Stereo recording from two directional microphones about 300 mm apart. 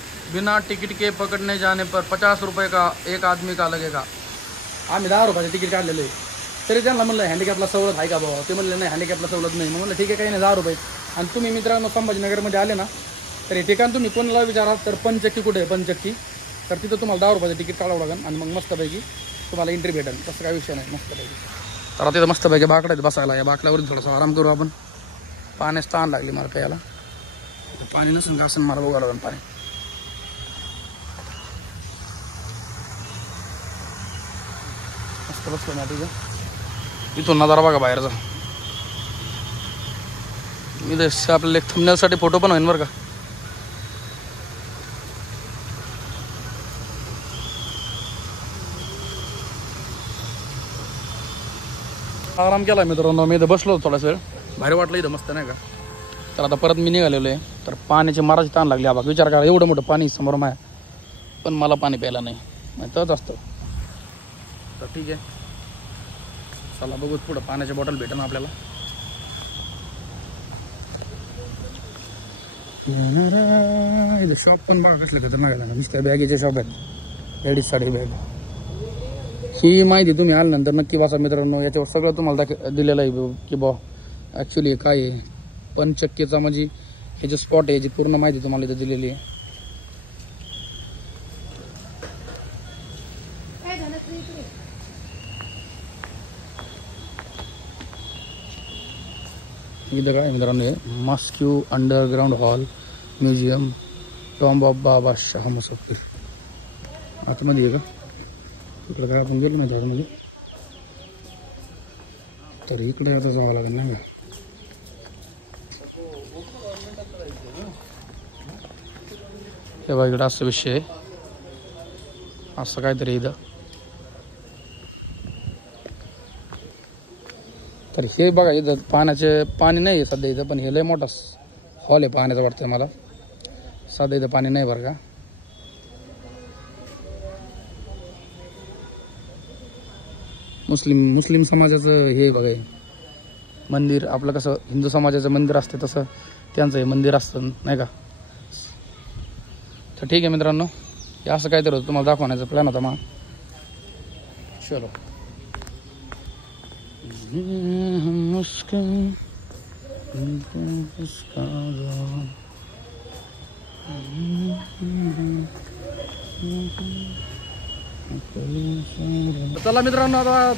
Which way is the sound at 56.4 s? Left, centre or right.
Centre.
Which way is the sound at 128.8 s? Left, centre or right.
Centre.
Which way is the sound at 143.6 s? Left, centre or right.
Centre.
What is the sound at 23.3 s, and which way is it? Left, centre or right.
A man's voice, left.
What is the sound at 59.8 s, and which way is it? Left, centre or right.
Speech, centre.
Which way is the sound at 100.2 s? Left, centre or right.
Left.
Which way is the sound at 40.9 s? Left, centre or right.
Centre.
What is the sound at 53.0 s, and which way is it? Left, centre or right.
Speech, centre.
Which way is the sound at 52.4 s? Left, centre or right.
Centre.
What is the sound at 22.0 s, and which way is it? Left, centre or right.
Speech, centre.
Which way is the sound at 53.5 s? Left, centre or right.
Centre.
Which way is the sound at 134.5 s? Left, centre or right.
Centre.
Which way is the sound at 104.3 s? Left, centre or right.
Left.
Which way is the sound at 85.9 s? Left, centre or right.
Centre.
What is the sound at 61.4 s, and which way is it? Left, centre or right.
A man's voice, centre.